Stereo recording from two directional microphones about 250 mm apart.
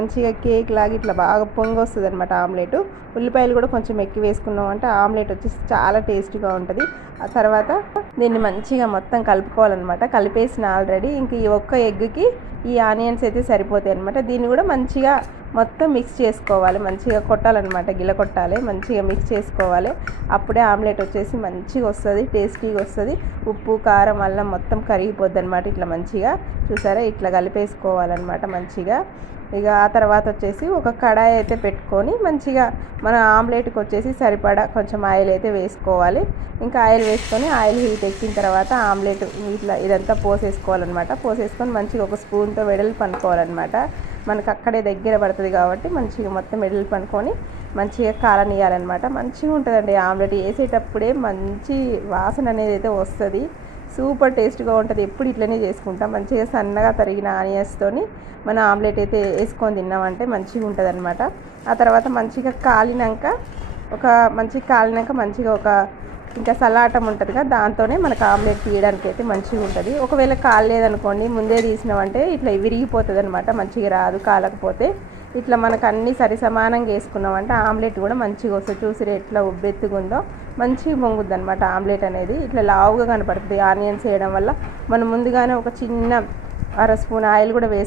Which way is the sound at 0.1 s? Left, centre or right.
Centre.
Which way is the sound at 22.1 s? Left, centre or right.
Centre.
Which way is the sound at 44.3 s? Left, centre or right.
Centre.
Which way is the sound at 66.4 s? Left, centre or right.
Centre.